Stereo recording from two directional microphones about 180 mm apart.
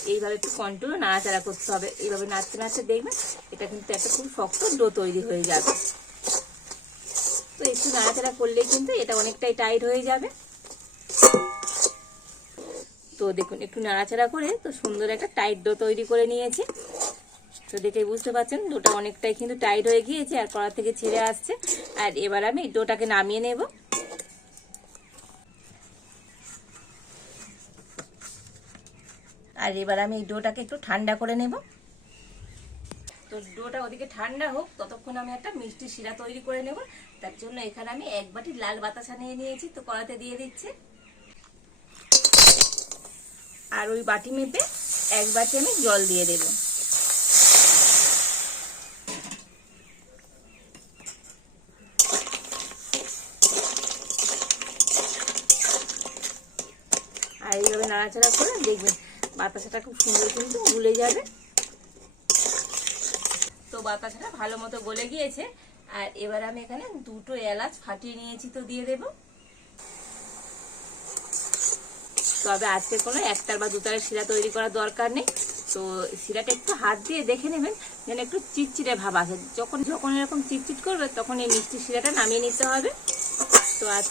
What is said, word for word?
এইভাবে একটু কন্টিনিউ নাড়াচাড়া করতে হবে। এইভাবে নাড়তে নাড়তে দেখবেন এটা কিন্তু একটা খুব শক্ত ডো তৈরি হয়ে যাবে। তো একটু নাড়াচাড়া করলে কিন্তু এটা অনেকটাই টাইট হয়ে যাবে। তো দেখুন একটু নাড়াচাড়া করে তো সুন্দর একটা টাইট ডো তৈরি করে নিয়েছি। তো দেখে বুঝতে পারছেন ডোটা অনেকটাই কিন্তু টাইট হয়ে গিয়েছে আর কড়া থেকে ছেড়ে আসছে। আর এবার আমি ডোটাকে নামিয়ে নেব। আর এবার আমি এই ডোটাকে একটু ঠান্ডা করে নেব। তো ডোটা ওদিকে ঠান্ডা হোক ততক্ষণ আমি একটা মিষ্টি শিরা তৈরি করে নেব। তার জন্য এখানে আমি এক বাটি লাল বাতাসা নিয়ে নিয়েছি, তো কড়াতে দিয়ে দিচ্ছি। আর ওই বাটি মেপে এক বাটি আমি জল দিয়ে দেব। আর এইভাবে নাড়াচাড়া করে দেখবেন বাতাসাটা খুব সুন্দর কিন্তু গুলে যাবে। তো বাতাসাটা ভালো মতো গলে গিয়েছে। আর এবার আমি এখানে দুটো এলাচ ফাটিয়ে নিয়েছি, তো দিয়ে দেব। তবে আজকে কোনো একটার বা দুটার শিরা তৈরি করার দরকার নেই। তো শিরাটা একটু হাত দিয়ে দেখে নেবেন যেন একটু চিটচিটে ভাব আসে। যখন যখন এরকম চিটচিট করবে তখন এই মিষ্টি শিরাটা নামিয়ে নিতে হবে। তো আজ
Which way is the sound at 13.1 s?
5° right (ahead or behind).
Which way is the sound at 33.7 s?
Centre (ahead or behind).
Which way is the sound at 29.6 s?
10° right (ahead or behind).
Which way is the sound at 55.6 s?
25° right (ahead or behind).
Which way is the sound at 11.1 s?
20° right (ahead or behind).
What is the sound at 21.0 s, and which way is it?
Speech, 5° right (ahead or behind).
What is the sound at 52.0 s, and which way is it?
Dishes, 20° right (ahead or behind).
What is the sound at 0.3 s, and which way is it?
Speech, 15° right (ahead or behind).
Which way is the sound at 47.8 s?
10° right (ahead or behind).